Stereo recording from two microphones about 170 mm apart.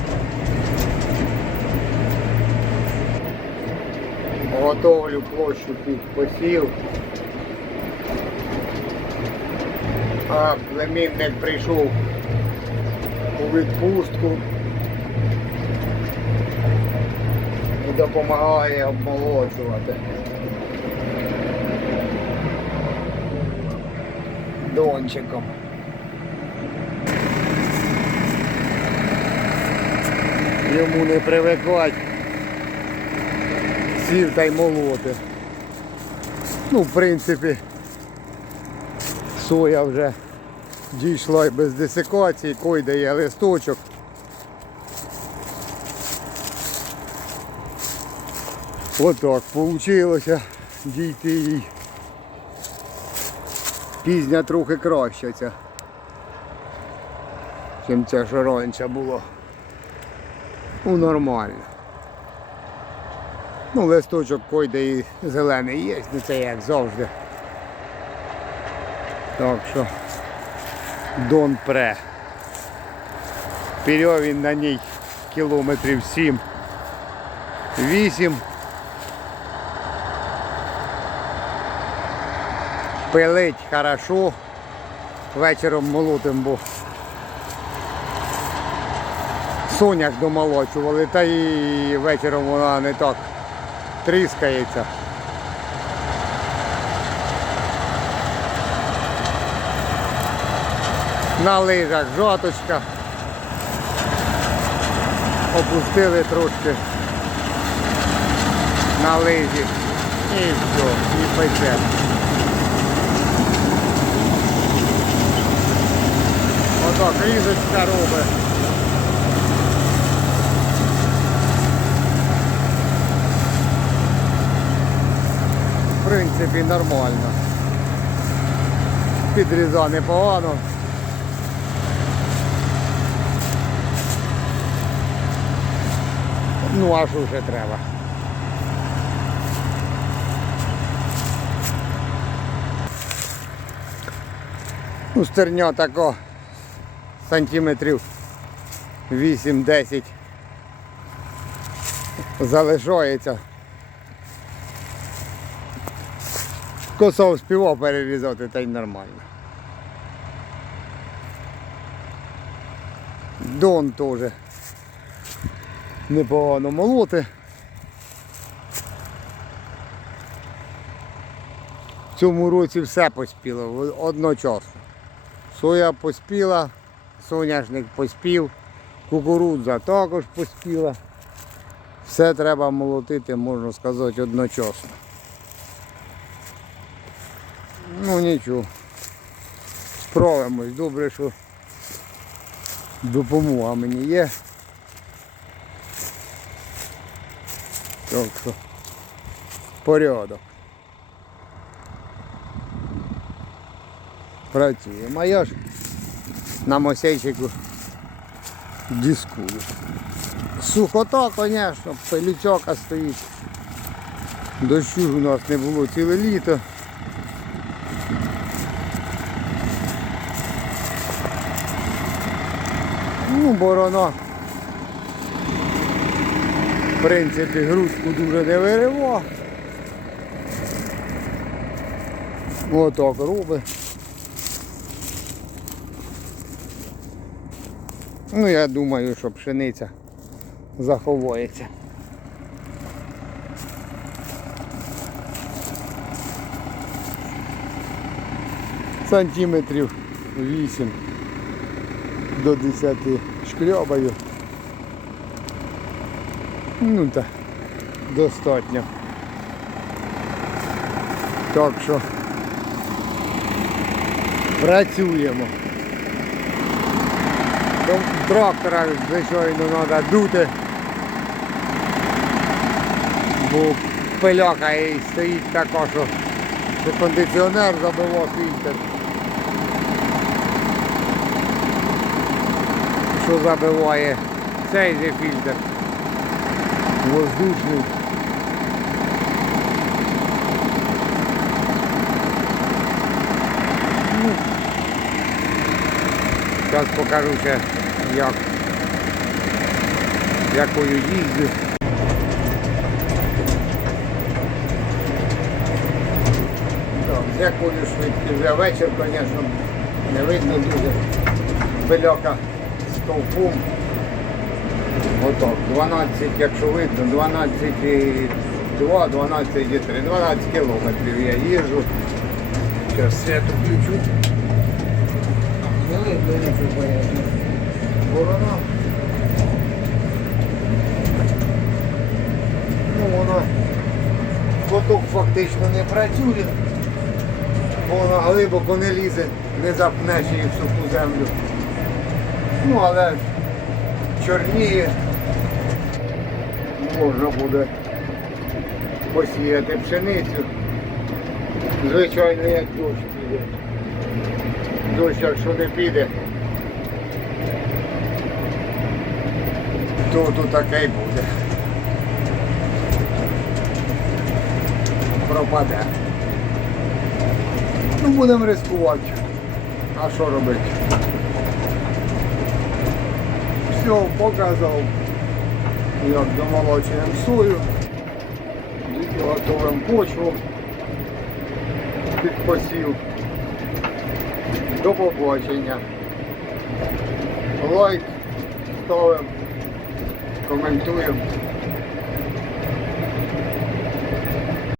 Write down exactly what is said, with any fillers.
Готовлю площу під посів. А племінник прийшов у відпустку і допомагає обмолоджувати. Дончиком. Йому не привикать. Сів та й молоти. Ну, в принципі, соя вже дійшла і без десикації, койде є листочок. Отак вийшло дійти їй. Пізня трохи краще ця, чим ця, що раніше було. Ну, нормально. Ну, листочок койде і зелений є, ну це як завжди. Так що Дон пре. Вперед він на ній кілометрів сім-вісім. Пилить хорошо. Вечором молотим, бо соняк домолочували, та і вечором вона не так тріскається. На лижах жаточка. Опустили трошки на лижі і все, і пече. Отак різочка робить. В принципі, нормально. Підріза непогано. Ну, а що вже треба? Ну, стерня тако сантиметрів вісім-десять залишається. Косов співав перерізати, та й нормально. Дон теж непогано молоти. В цьому році все поспіло одночасно. Соя поспіла, соняшник поспів, кукурудза також поспіла. Все треба молотити, можна сказати, одночасно. Ну нічого, справимось. Добре, що допомога мені є. Так що порядок. Працюємо. А я ж на мосейчику дискую. Сухота, звісно, пилючока стоїть. Дощу у нас не було ціле літо. Ну, борона, в принципі, грудку дуже не вирива. Отак робить. Ну, я думаю, що пшениця заховується. Сантиметрів вісім до десяти шкрябаю. Ну так, достатньо. Так що працюємо. Трактора, звичайно, треба дути, бо пиляка і стоїть така, що, що кондиціонер забивав фільтр. Що забиває цей же фільтр воздушний. Зараз покажу ще, як, якою їздю. Так, з якою швидкістю. Вже вечір, звісно, не видно дуже. Пиляка стовпом. Отак, дванадцять, якщо видно, дванадцять і два, дванадцять і три, дванадцять кілометрів я їжджу. Зараз світ включу. Не видно нічого, ворона. Ну, вона, лоток фактично не працює, бо вона глибоко не лізе, не запнеш її в суху землю. Ну, але чорніє, можна буде посіяти пшеницю. Звичайно, як дощ піде. Дощ, якщо не піде, то тут таке й буде. Пропаде. Ну, будемо ризикувати. А що робити? Все, показав, як домолочуємо сою, готуємо почву під посів. До побачення. Лайк ставимо, коментуємо.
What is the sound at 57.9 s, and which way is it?
Speech, centre (ahead or behind).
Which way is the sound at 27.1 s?
55° right (ahead or behind).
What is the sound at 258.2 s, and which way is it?
Speech, 35° left (ahead or behind).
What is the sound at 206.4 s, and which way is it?
Speech, 15° left (ahead or behind).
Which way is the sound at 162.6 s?
60° left (ahead or behind).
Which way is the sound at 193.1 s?
15° left (ahead or behind).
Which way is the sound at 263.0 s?
30° right (ahead or behind).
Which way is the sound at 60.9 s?
10° right (ahead or behind).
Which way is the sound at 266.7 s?
30° right (ahead or behind).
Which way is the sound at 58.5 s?
20° left (ahead or behind).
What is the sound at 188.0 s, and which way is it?
Speech, 25° left (ahead or behind).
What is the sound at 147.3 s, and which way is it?
Speech, 15° left (ahead or behind).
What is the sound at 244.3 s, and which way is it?
Vehicle, 15° left (ahead or behind).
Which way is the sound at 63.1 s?
25° right (ahead or behind).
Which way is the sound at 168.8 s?
45° left (ahead or behind).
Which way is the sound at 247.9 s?
55° left (ahead or behind).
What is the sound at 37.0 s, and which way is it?
Speech, 20° left (ahead or behind).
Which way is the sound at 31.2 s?
10° left (ahead or behind).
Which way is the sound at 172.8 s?
15° left (ahead or behind).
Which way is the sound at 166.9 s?
5° left (ahead or behind).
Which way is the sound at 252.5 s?
90° left.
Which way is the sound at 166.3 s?
30° left (ahead or behind).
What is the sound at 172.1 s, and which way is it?
Speech, centre (ahead or behind).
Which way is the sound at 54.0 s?
10° left (ahead or behind).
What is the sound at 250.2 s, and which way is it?
Speech, 80° left.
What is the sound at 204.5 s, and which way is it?
Speech, 25° left (ahead or behind).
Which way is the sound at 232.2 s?
60° right (ahead or behind).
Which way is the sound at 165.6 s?
80° left.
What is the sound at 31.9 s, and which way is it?
Vehicle, 65° right (ahead or behind).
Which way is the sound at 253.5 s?
Centre (ahead or behind).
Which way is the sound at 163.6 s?
15° left (ahead or behind).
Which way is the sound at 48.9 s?
20° left (ahead or behind).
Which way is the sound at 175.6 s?
25° left (ahead or behind).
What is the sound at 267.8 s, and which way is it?
Speech, centre (ahead or behind).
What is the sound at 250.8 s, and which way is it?
Vehicle, 85° left.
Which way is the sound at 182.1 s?
20° left (ahead or behind).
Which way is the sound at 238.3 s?
10° left (ahead or behind).